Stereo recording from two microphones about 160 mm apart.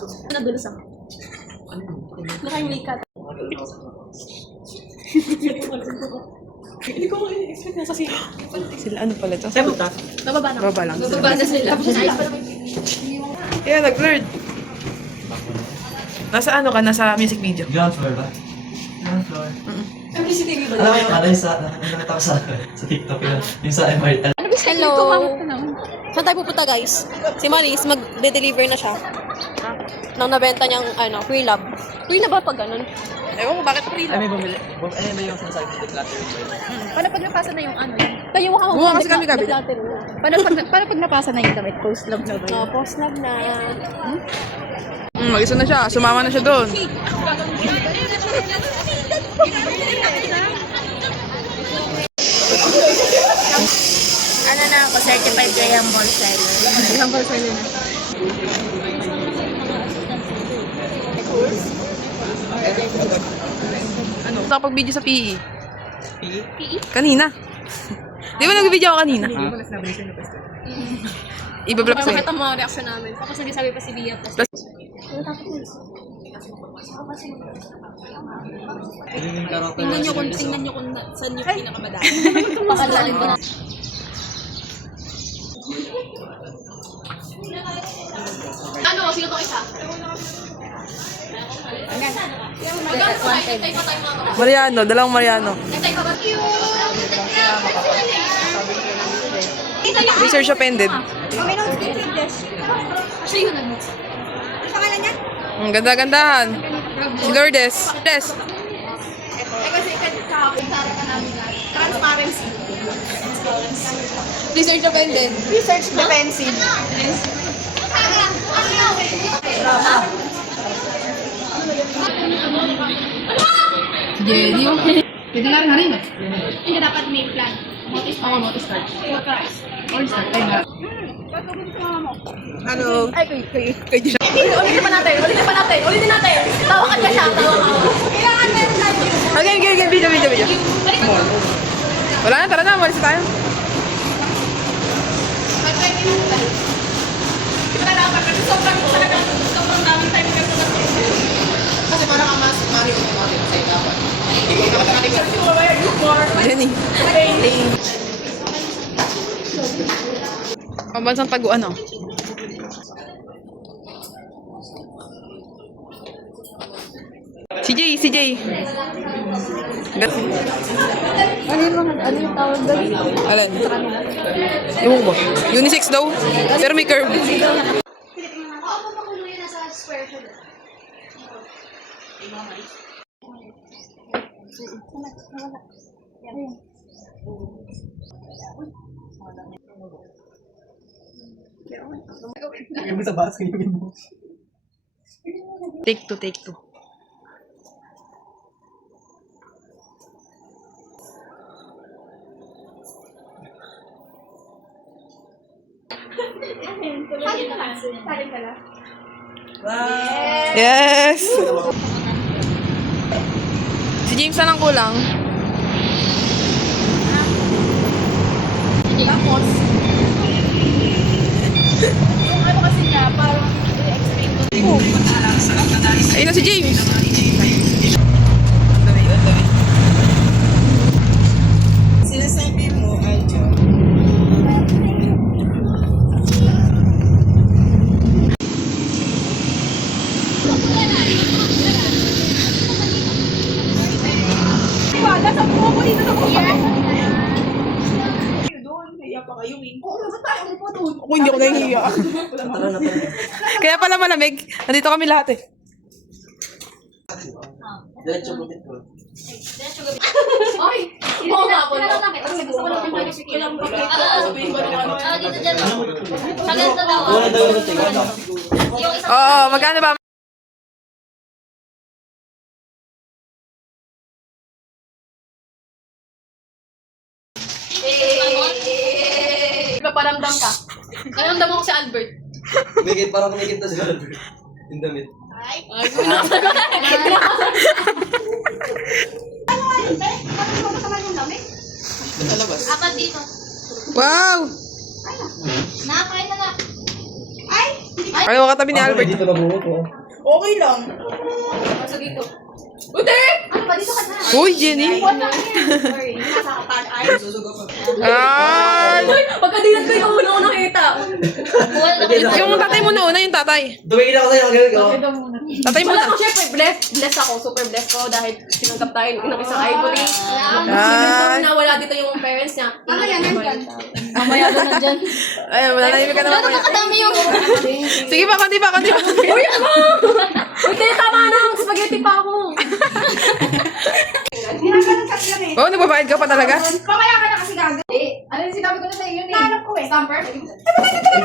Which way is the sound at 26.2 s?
20° left (ahead or behind).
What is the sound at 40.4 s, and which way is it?
A woman's voice, 80° right.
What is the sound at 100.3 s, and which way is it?
Speech, centre (ahead or behind).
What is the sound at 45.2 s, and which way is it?
Speech, 10° left (ahead or behind).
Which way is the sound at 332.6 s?
Centre (ahead or behind).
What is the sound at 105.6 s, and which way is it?
Speech, 5° right (ahead or behind).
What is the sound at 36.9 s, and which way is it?
A woman's voice, 65° right (ahead or behind).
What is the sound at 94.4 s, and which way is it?
A man's voice, 15° left (ahead or behind).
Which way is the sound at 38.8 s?
25° right (ahead or behind).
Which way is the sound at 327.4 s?
5° right (ahead or behind).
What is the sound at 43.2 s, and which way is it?
A woman's voice, 50° left (ahead or behind).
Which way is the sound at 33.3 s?
5° right (ahead or behind).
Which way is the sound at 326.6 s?
25° left (ahead or behind).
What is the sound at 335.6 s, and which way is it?
A woman's voice, 5° left (ahead or behind).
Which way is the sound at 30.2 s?
20° left (ahead or behind).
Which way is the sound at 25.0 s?
30° right (ahead or behind).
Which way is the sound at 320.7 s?
20° left (ahead or behind).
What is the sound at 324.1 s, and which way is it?
A woman's voice, 15° right (ahead or behind).